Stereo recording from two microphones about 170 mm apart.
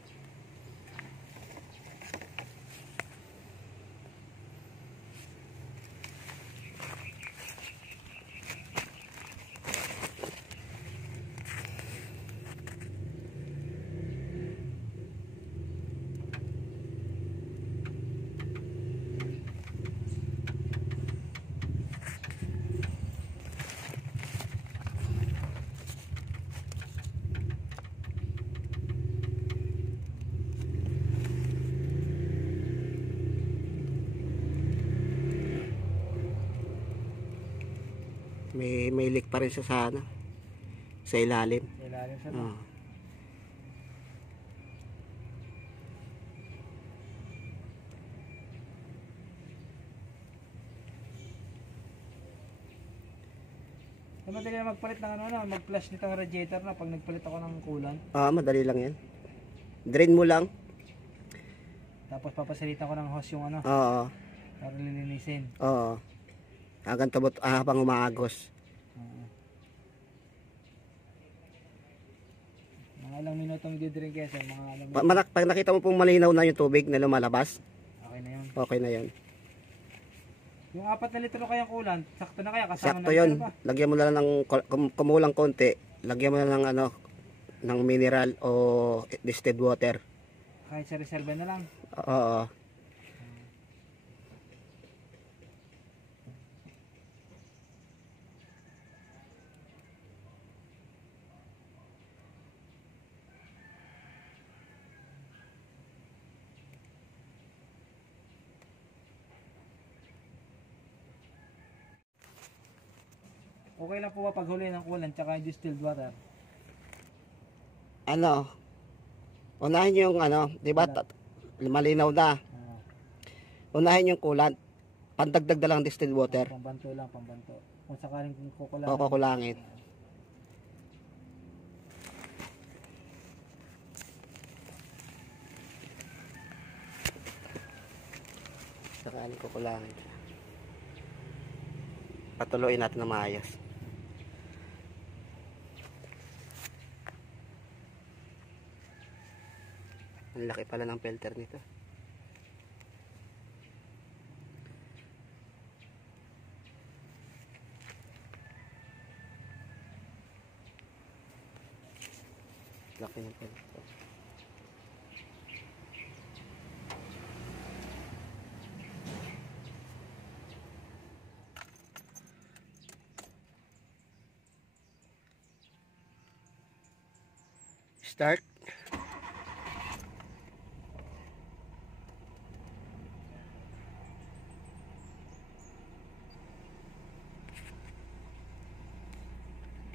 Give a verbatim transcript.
May may leak pa rin siya sa ano, sa ilalim. Sa ilalim siya. Oh. So, madali na magpalit ng ano na, mag-flush nitong radiator na pag nagpalit ako ng coolant. Ah, madali lang 'yan. Drain mo lang. Tapos papasalitan ko ng hose yung ano. Oo. Para lilinisin. Oo. Hanggang tabot ah, habang umaagos. Uh, mga ilang minutong didrink kasi mga alam mo. Pag, pag nakita mo pong malinaw na yung tubig na lumalabas, okay na yun. Okay na yun. Yung apat na litro kayang coolant, sakto na kaya kasama sakto na yun. Pa? Lagyan mo na lang ng kumulang konti, lagyan mo na ng ano ng mineral o distilled water. Kahit sa reserve na lang. Oo. Okay lang po ba paghuli ng coolant tsaka distilled water? Ano? Unahin yung ano, di ba? Malinaw na. Unahin yung coolant. Pandagdag na lang distilled water. Oh, pambanto lang, pambanto. Kung sakaling kukulangin. O, kukulangin. Sakaling kukulangin. Patuloyin natin na maayos. Ang laki pala ng filter nito. Laki ng filter. Start.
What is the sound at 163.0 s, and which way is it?
Speech, 20° left (ahead or behind).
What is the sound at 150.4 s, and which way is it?
Speech, 15° left (ahead or behind).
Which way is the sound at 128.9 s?
25° left (ahead or behind).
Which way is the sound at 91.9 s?
10° left (ahead or behind).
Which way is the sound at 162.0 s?
55° right (ahead or behind).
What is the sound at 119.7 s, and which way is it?
A man's voice, 5° left (ahead or behind).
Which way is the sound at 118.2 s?
25° left (ahead or behind).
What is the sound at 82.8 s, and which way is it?
A man's voice, 10° left (ahead or behind).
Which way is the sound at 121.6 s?
5° left (ahead or behind).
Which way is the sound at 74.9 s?
10° left (ahead or behind).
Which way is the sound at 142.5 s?
20° left (ahead or behind).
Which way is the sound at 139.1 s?
35° left (ahead or behind).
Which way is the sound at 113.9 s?
70° left (ahead or behind).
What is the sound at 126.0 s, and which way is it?
A man's voice, 30° left (ahead or behind).